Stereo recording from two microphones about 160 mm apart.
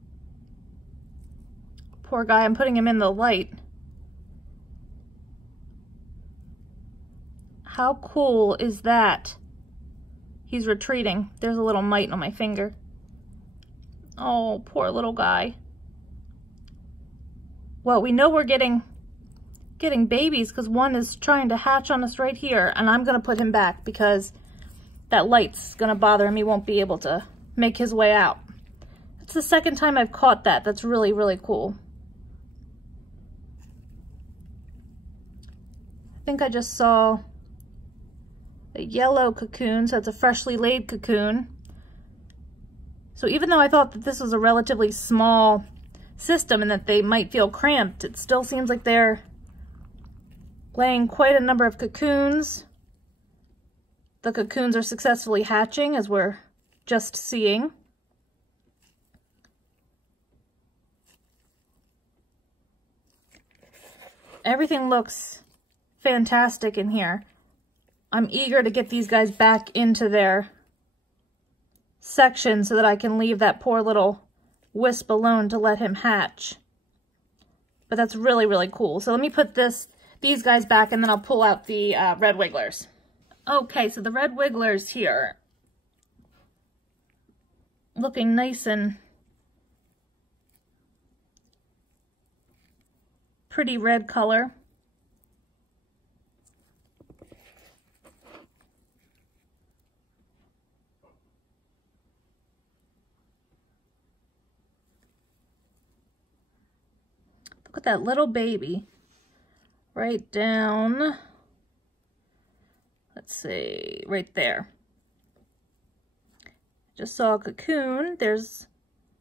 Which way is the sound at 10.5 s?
10° right (ahead or behind).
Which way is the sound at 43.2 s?
15° right (ahead or behind).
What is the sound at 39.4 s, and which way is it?
Speech, 5° left (ahead or behind).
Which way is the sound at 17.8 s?
10° right (ahead or behind).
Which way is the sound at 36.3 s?
25° right (ahead or behind).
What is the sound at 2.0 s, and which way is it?
Speech, 10° right (ahead or behind).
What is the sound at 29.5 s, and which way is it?
A woman's voice, 10° right (ahead or behind).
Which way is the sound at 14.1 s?
10° right (ahead or behind).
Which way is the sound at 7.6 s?
10° right (ahead or behind).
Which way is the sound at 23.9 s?
15° right (ahead or behind).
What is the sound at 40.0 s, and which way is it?
A woman's voice, 20° right (ahead or behind).